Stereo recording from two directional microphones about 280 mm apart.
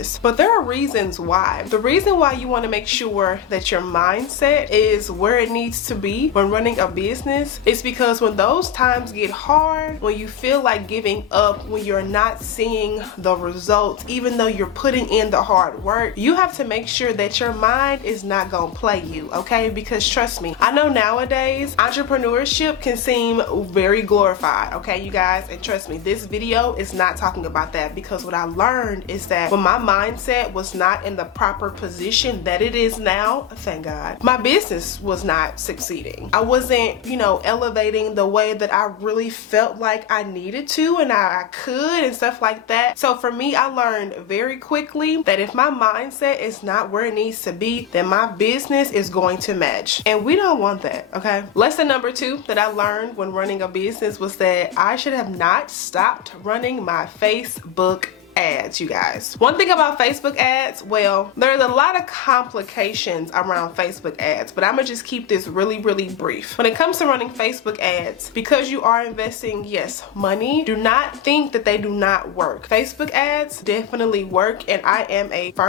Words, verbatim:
But there are reasons why. The reason why you want to make sure that your mindset is where it needs to be when running a business is because when those times get hard, when you feel like giving up, when you're not seeing the results, even though you're putting in the hard work, you have to make sure that your mind is not gonna play you, okay? Because trust me, I know nowadays entrepreneurship can seem very glorified, okay, you guys? And trust me, this video is not talking about that, because what I learned is that when my mindset was not in the proper position that it is now, thank God, my business was not succeeding. I wasn't, you know, elevating the way that I really felt like I needed to and I, I could and stuff like that. So for me, I learned very quickly that if my mindset is not where it needs to be, then my business is going to match. And we don't want that, okay? Lesson number two that I learned when running a business was that I should have not stopped running my Facebook ads, you guys. One thing about Facebook ads, well, there's a lot of complications around Facebook ads, but I'm gonna just keep this really, really brief. When it comes to running Facebook ads, because you are investing, yes, money, do not think that they do not work. Facebook ads definitely work, and I am a firm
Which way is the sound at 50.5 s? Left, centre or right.
Centre.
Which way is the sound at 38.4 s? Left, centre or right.
Centre.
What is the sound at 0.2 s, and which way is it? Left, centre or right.
Speech, centre.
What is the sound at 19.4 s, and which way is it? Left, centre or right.
A woman's voice, centre.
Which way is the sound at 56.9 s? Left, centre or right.
Centre.